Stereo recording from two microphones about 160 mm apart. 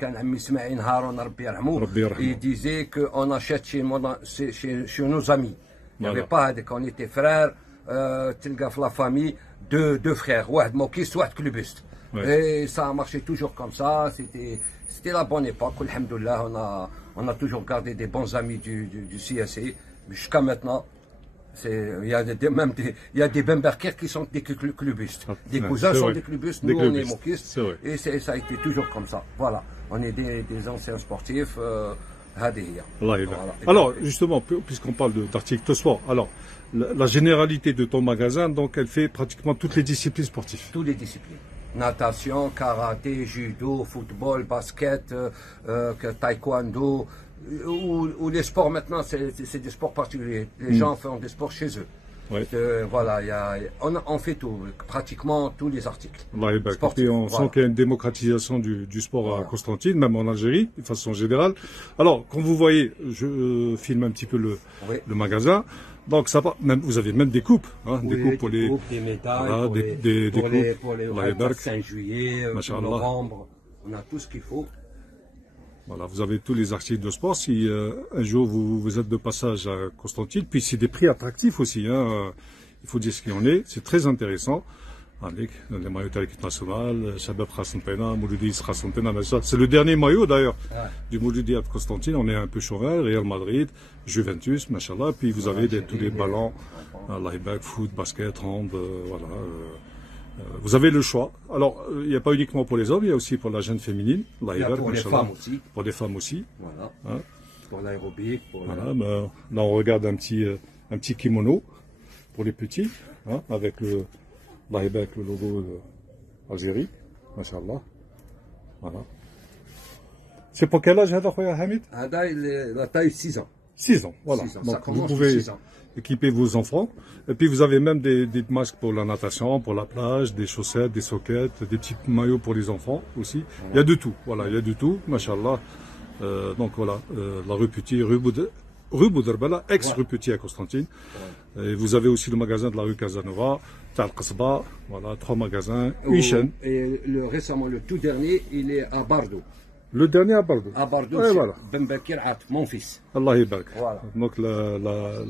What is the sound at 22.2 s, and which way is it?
Speech, centre (ahead or behind).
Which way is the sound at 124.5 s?
70° right (ahead or behind).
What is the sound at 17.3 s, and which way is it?
Speech, 15° right (ahead or behind).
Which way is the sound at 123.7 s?
15° right (ahead or behind).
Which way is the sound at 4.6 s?
15° left (ahead or behind).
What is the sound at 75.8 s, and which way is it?
Speech, centre (ahead or behind).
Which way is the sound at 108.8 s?
Centre (ahead or behind).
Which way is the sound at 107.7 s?
90° left.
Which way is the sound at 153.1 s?
5° right (ahead or behind).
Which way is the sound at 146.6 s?
70° right (ahead or behind).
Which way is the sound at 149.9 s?
15° right (ahead or behind).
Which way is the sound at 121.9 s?
80° right.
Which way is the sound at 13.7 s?
10° right (ahead or behind).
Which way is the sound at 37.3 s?
Centre (ahead or behind).